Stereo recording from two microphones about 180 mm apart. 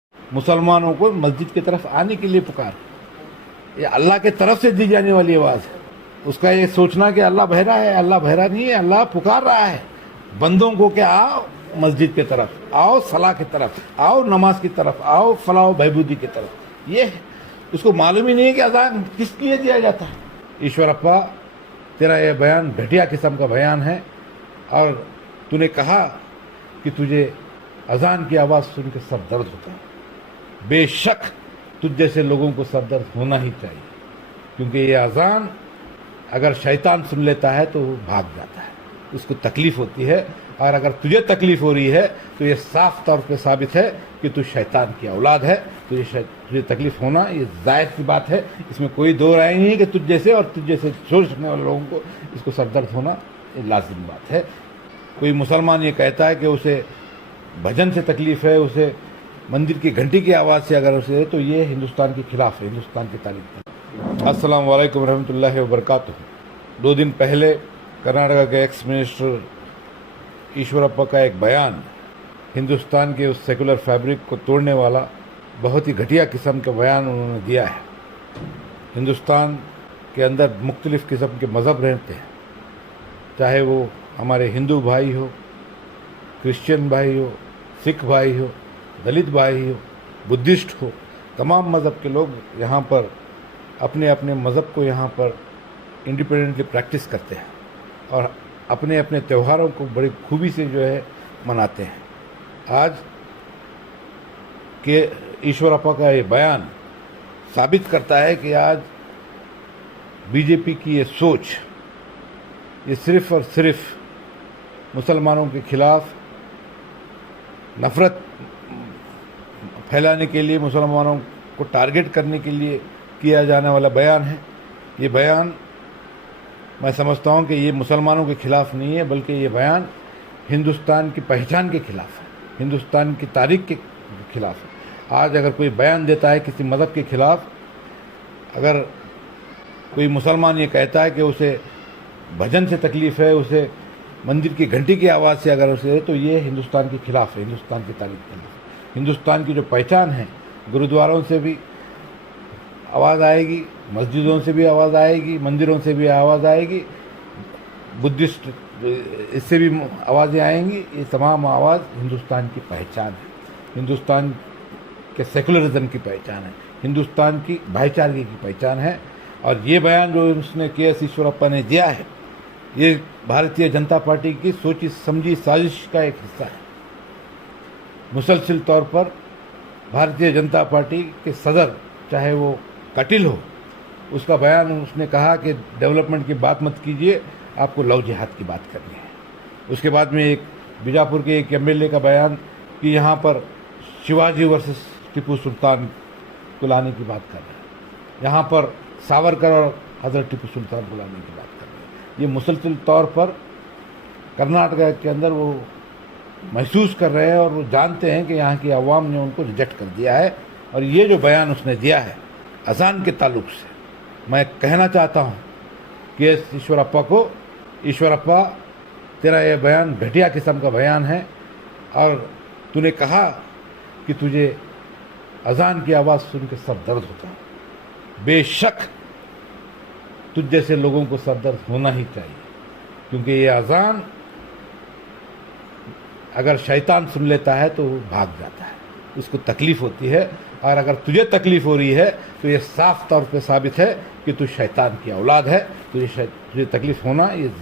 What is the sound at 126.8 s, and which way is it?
A man's voice, 45° right (ahead or behind).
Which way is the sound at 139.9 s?
45° right (ahead or behind).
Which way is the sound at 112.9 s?
50° right (ahead or behind).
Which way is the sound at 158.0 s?
45° right (ahead or behind).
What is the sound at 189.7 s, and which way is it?
A man's voice, 55° right (ahead or behind).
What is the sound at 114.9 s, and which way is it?
A man's voice, 50° right (ahead or behind).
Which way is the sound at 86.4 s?
45° right (ahead or behind).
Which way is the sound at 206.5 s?
45° right (ahead or behind).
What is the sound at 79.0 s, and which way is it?
Speech, 45° right (ahead or behind).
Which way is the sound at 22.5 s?
50° right (ahead or behind).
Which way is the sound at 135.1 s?
50° right (ahead or behind).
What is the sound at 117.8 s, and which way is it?
A man's voice, 50° right (ahead or behind).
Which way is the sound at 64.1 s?
45° right (ahead or behind).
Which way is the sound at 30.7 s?
40° right (ahead or behind).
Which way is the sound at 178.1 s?
45° right (ahead or behind).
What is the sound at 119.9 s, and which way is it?
A man's voice, 50° right (ahead or behind).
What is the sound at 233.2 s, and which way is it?
Speech, 50° right (ahead or behind).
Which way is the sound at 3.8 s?
50° right (ahead or behind).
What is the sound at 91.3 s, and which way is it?
A man's voice, 45° right (ahead or behind).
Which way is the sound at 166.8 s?
40° right (ahead or behind).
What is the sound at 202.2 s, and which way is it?
A man's voice, 40° right (ahead or behind).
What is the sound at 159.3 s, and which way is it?
A man's voice, 55° right (ahead or behind).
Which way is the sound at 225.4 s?
50° right (ahead or behind).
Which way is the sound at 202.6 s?
40° right (ahead or behind).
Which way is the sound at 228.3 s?
45° right (ahead or behind).